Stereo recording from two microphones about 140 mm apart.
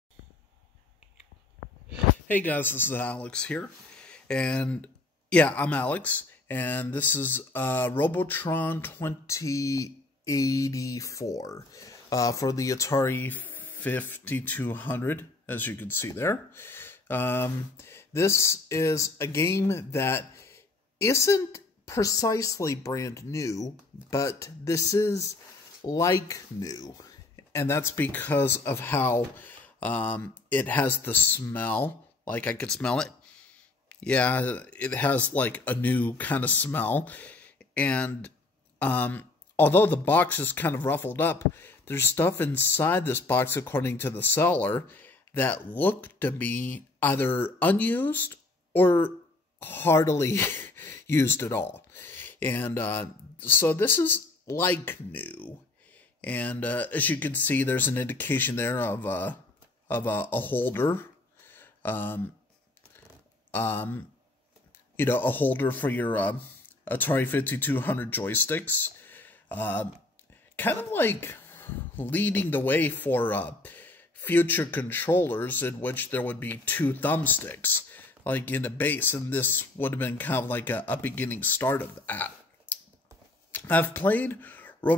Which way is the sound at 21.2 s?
20° left (ahead or behind).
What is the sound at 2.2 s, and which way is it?
Speech, 10° left (ahead or behind).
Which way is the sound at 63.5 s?
15° left (ahead or behind).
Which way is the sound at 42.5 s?
15° left (ahead or behind).